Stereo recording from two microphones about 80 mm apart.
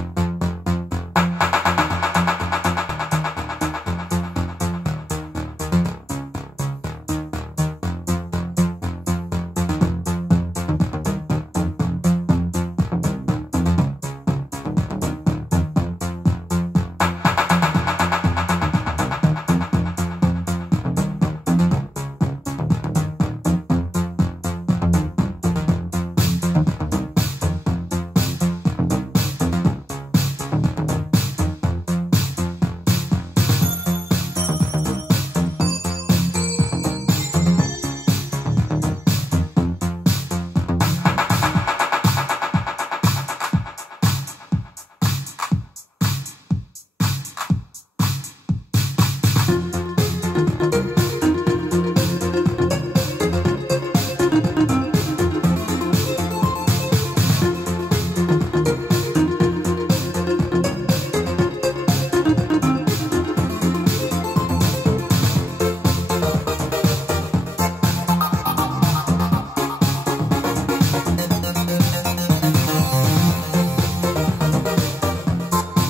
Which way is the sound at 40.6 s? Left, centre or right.
Centre.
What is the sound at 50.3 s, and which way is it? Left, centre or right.
Music, centre.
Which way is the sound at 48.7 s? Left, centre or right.
Centre.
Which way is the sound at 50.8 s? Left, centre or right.
Centre.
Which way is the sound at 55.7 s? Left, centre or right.
Left.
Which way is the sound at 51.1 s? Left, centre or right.
Centre.